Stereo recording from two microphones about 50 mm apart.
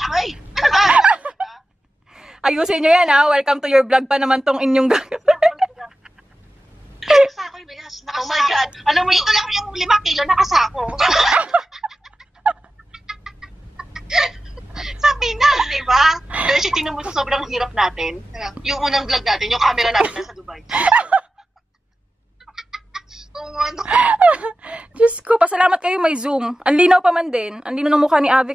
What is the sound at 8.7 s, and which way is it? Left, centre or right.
A woman's voice, centre.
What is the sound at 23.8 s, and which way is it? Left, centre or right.
Speech, right.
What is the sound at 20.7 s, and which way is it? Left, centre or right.
Speech, right.